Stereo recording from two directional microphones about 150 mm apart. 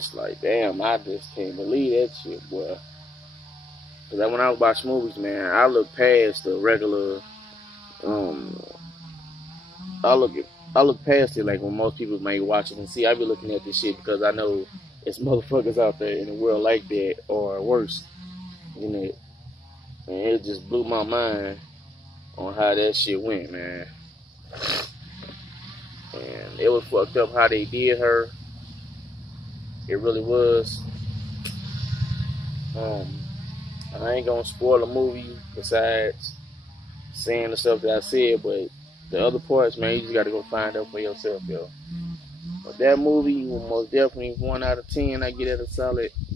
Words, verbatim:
It's like, damn, I just can't believe that shit, boy. Cause like when I watch movies, man, I look past the regular, um, I look at, I look past it like when most people may watch it and see, I be looking at this shit because I know it's motherfuckers out there in the world like that or worse than it. And it just blew my mind on how that shit went, man. And it was fucked up how they did her. It really was. Um, I ain't gonna spoil the movie besides saying the stuff that I said, but the other parts, man, you just gotta go find out for yourself, yo. But that movie was most definitely one out of ten. I get it a solid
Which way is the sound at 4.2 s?
10° right (ahead or behind).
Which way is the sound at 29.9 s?
20° right (ahead or behind).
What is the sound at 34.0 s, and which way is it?
Speech, 15° right (ahead or behind).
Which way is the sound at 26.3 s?
20° right (ahead or behind).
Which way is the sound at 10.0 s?
15° right (ahead or behind).